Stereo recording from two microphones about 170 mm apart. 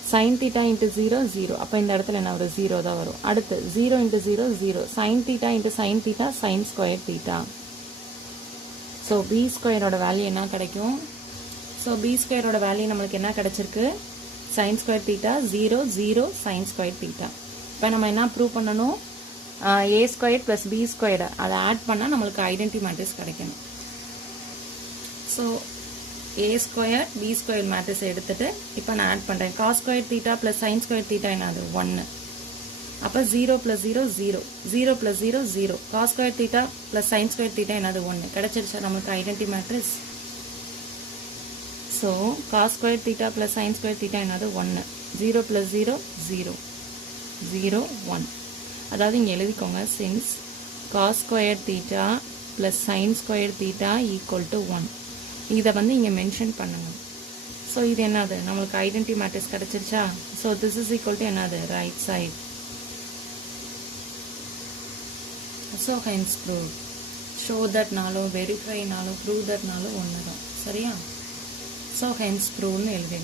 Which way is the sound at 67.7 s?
50° right (ahead or behind).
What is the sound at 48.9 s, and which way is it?
Speech, 45° right (ahead or behind).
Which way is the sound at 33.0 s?
55° right (ahead or behind).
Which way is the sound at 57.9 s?
45° right (ahead or behind).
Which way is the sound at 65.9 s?
60° right (ahead or behind).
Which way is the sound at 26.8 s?
55° right (ahead or behind).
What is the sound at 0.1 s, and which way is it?
Speech, 30° right (ahead or behind).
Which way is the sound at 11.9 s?
40° right (ahead or behind).